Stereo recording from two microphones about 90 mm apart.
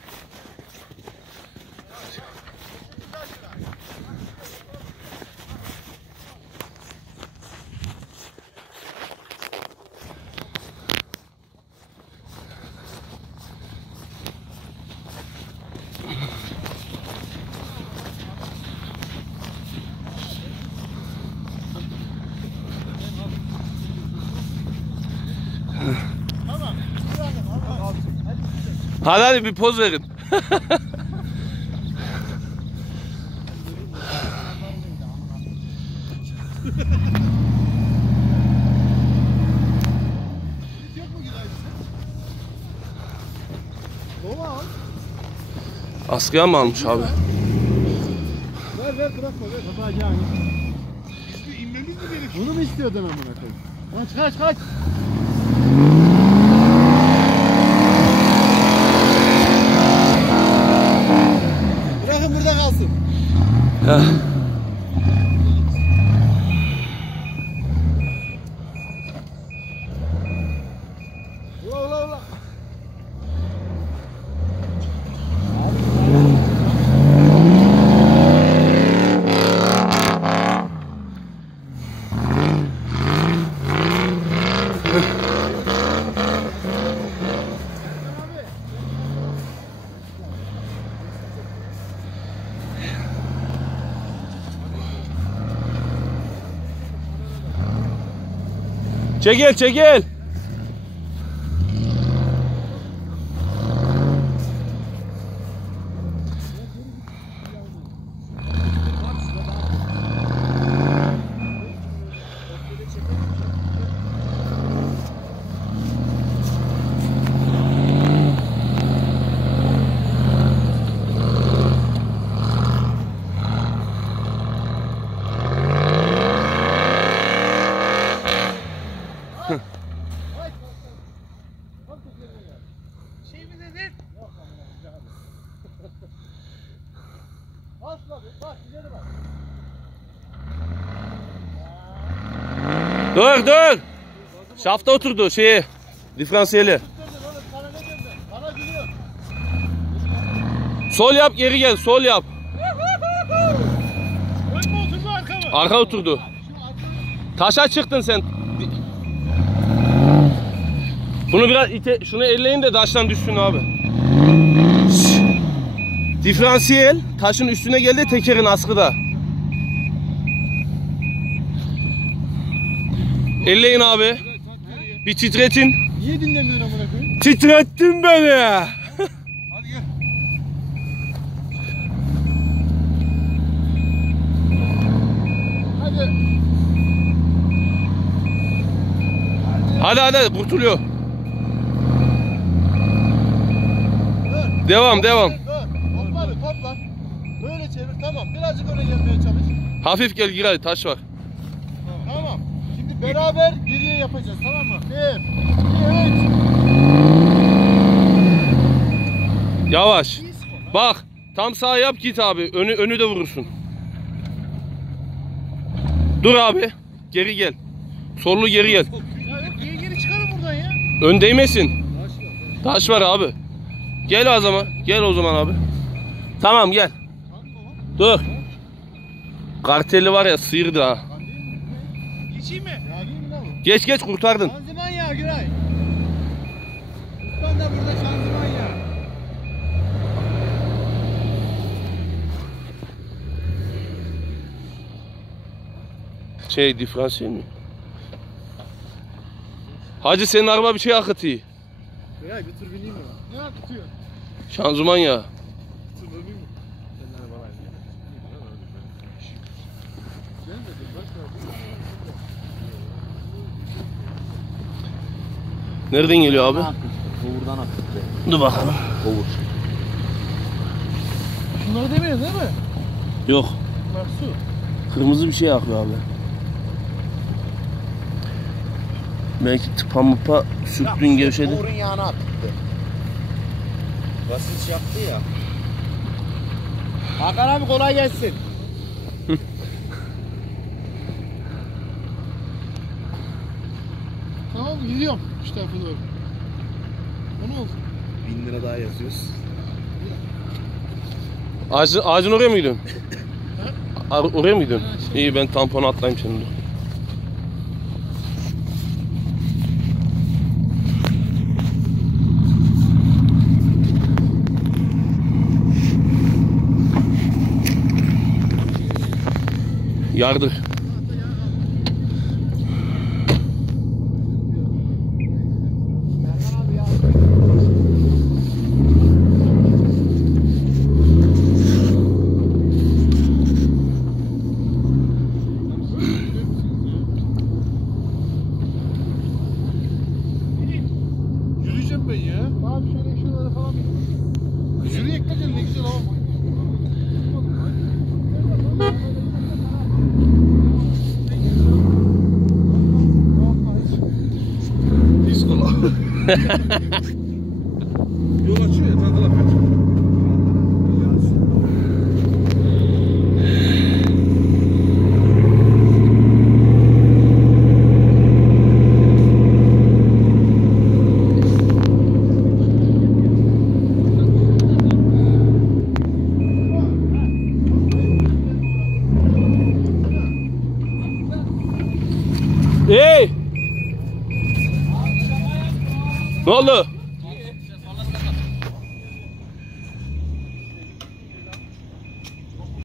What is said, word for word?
Hadi hadi bir poz verin. Askıya mı almış abi? Ver ver bırakma ver. Babacığım. İnmemiz mi gerekiyor? Bunu mu istiyordun amına koyayım? Kaç kaç kaç. Bırakın burada kalsın. Heh. Ula ula ula. Çekil çekil. Dur dur. Şafta oturdu şeyi. Diferansiyeli. Sol yap geri gel. Sol yap. Ön mü oturdu arka mı? Arka oturdu. Taşa çıktın sen. Bunu biraz ite, şunu elleyin de taştan düşsün abi. Diferansiyel taşın üstüne geldi, tekerin askıda. Elleyin abi. Bir titretin. Niye dinlemiyorsun amına koyayım? Titrettin beni. Hadi gel. Hadi. Hadi hadi kurtuluyor. Dur. Devam devam. Dur. Topla topla. Böyle çevir tamam. Birazcık öne gelmeye çalış. Hafif gel Giray, taş var. Tamam. Şimdi beraber geriye yapacağız, tamam mı? Bir, iki, üç. Yavaş. Bak. Tam sağ yap git abi. Önü, önü de vurursun. Dur abi. Geri gel. Sollu geri gel. Geri geri çıkarım buradan ya. Ön değmesin. Taş var abi. Gel o zaman. Gel o zaman abi. Tamam gel. Dur. Karteli var ya sıyırdı ha. Geçeyim mi? Geç geç kurtardın. Şanzıman ya Güray. Ustan da burada şanzıman ya. Şey diferansiyel mi? Hacı senin araba bir şey akıtıyor. Güray bir tur bineyim mi? Ne akıtıyor? Şanzıman ya. Bir tur bineyim mi? Senin araba var. Nereden geliyor abi? Kovurdan akıttı. Dur bakalım. Kovur. Şunları demiyoruz değil mi? Yok. Bak su. Kırmızı bir şey akıyor abi. Belki tıpa mıpa sürttün gevşedi. Kovurun yağını akıttı. Basınç yaptı ya. Hakan abi kolay gelsin. Tamam gidiyorum şu tarafa doğru. O ne oldu? Bin lira daha yazıyoruz. Ağacın, ağacın oraya mı gidiyorsun? Ha? Oraya mı gidiyorsun? Ha, şey. İyi ben tamponu atlayayım şimdi. Yardır. Yürüyeceğim ben ya. Abi şöyle şuralara falan bir. Yürüyek kaçın ne güzel ama. Yol açıyor ya takıla kaçıyor. Hey! Ne oldu?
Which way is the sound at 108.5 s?
50° right (ahead or behind).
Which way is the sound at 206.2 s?
70° right (ahead or behind).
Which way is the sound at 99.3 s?
20° left (ahead or behind).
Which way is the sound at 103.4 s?
80° right.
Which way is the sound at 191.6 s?
45° right (ahead or behind).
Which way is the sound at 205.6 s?
80° right.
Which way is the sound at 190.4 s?
10° right (ahead or behind).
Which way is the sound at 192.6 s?
35° right (ahead or behind).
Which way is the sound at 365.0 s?
5° right (ahead or behind).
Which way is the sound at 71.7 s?
50° left (ahead or behind).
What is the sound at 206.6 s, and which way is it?
Vehicle, 45° right (ahead or behind).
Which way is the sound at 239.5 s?
20° right (ahead or behind).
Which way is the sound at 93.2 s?
25° right (ahead or behind).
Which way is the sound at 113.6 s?
60° right (ahead or behind).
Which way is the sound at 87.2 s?
55° right (ahead or behind).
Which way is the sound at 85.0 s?
35° right (ahead or behind).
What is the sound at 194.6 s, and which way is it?
Speech, 5° left (ahead or behind).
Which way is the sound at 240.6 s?
40° right (ahead or behind).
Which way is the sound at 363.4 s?
15° right (ahead or behind).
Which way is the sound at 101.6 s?
80° right.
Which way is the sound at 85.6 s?
45° right (ahead or behind).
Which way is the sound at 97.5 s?
50° right (ahead or behind).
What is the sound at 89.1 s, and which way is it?
Vehicle, 60° right (ahead or behind).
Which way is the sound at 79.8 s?
Centre (ahead or behind).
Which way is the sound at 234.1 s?
40° left (ahead or behind).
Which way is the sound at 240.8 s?
60° right (ahead or behind).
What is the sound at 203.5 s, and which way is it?
Speech, 90° left.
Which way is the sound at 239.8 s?
5° right (ahead or behind).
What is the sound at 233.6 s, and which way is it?
Speech, 20° left (ahead or behind).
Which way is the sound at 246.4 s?
Centre (ahead or behind).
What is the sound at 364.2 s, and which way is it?
Vehicle, 5° left (ahead or behind).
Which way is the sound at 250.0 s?
10° left (ahead or behind).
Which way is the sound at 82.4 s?
Centre (ahead or behind).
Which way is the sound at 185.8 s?
65° left (ahead or behind).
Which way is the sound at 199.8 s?
5° left (ahead or behind).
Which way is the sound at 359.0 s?
20° right (ahead or behind).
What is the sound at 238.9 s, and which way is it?
Reversing beeps, 10° right (ahead or behind).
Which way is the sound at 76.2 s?
65° left (ahead or behind).